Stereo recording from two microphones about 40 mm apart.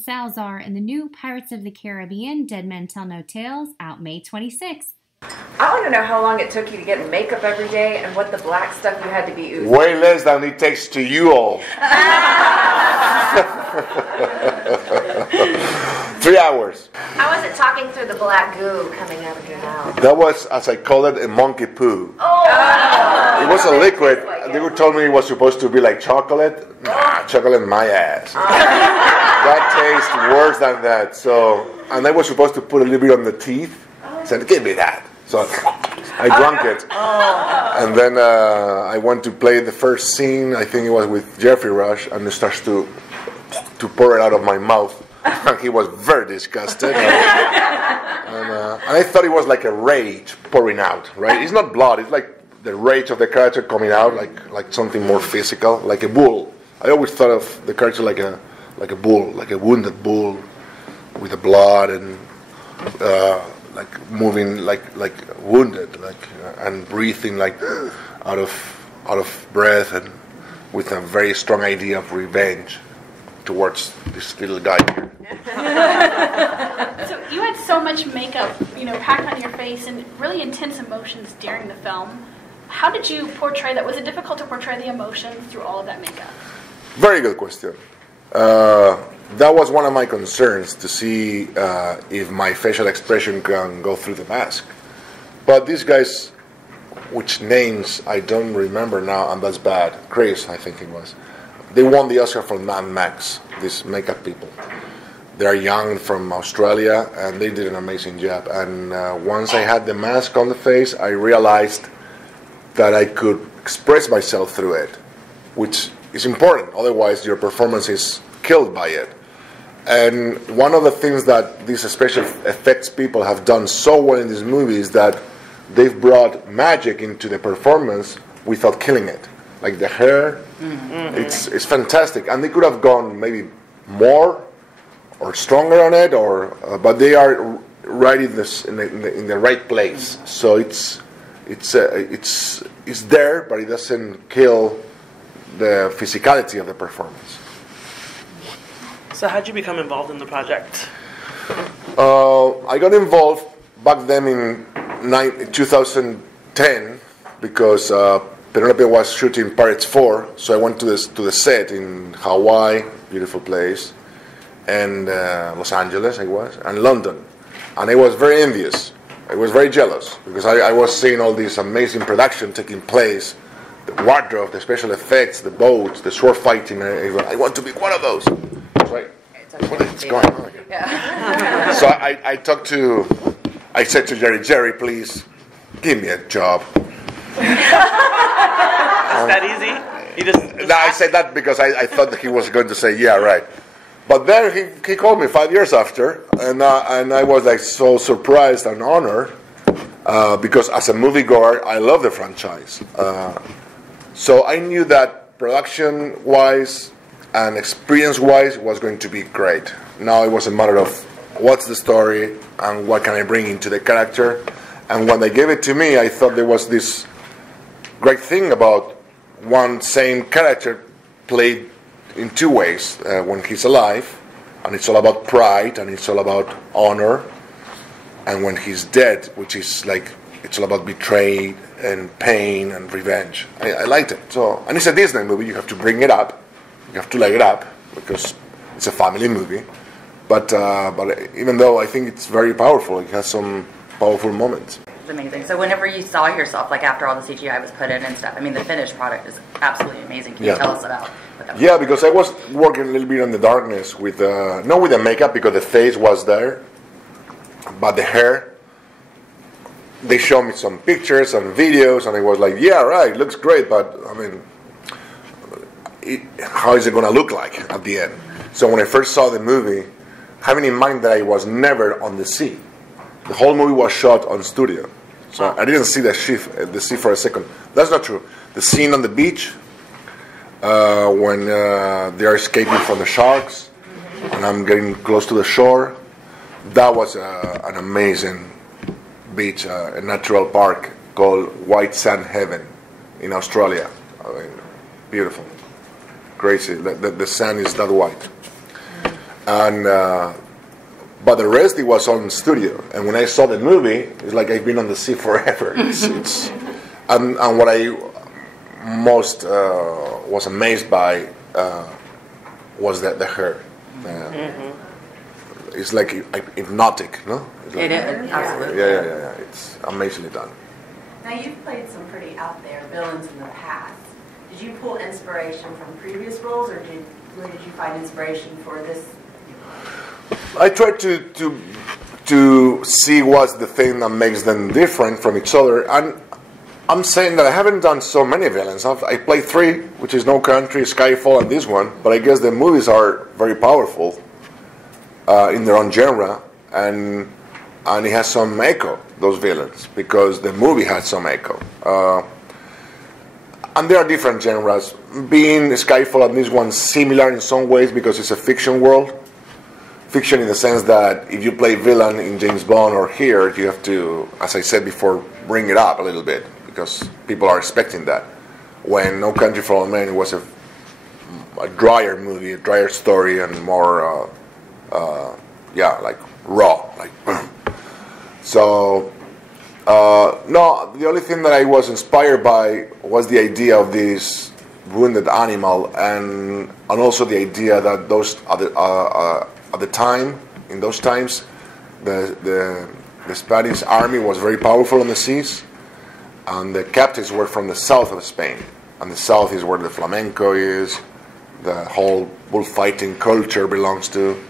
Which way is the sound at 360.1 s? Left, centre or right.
Centre.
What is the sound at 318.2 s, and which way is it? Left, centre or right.
A woman's voice, centre.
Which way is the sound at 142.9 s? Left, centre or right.
Centre.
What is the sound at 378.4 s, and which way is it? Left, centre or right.
Speech, centre.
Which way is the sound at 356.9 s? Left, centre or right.
Centre.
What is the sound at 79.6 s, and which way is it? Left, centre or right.
A woman's voice, right.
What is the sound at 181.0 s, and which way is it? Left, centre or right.
Speech, centre.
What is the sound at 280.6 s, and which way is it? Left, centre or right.
Speech, centre.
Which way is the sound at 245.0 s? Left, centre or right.
Right.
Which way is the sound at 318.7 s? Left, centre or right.
Centre.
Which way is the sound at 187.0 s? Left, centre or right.
Centre.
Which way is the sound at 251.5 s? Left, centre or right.
Centre.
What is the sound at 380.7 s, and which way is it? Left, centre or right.
Speech, centre.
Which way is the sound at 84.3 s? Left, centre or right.
Right.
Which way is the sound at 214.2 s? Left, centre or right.
Centre.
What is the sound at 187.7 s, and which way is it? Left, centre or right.
Chuckle, right.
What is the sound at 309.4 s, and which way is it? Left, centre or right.
Speech, centre.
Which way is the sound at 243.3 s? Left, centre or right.
Centre.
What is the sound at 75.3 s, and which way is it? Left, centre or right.
Speech, right.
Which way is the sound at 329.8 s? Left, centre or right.
Centre.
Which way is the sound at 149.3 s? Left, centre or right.
Centre.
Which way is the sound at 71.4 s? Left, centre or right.
Centre.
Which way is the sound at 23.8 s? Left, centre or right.
Centre.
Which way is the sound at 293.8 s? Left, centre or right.
Centre.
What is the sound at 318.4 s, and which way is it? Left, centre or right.
A man's voice, right.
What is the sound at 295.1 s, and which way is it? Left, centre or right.
Speech, centre.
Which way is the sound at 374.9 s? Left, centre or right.
Centre.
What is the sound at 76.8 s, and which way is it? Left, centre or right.
Chuckle, right.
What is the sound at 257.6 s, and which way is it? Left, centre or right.
Speech, centre.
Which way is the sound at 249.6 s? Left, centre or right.
Right.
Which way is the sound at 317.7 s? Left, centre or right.
Right.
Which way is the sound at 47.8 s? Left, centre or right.
Centre.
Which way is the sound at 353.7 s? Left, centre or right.
Centre.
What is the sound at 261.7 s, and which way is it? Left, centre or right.
Speech, centre.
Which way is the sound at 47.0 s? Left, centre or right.
Right.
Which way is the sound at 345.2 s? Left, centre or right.
Centre.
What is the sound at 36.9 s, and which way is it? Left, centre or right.
Speech, right.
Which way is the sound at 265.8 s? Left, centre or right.
Centre.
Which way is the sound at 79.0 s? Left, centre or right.
Centre.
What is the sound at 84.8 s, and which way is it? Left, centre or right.
Speech, right.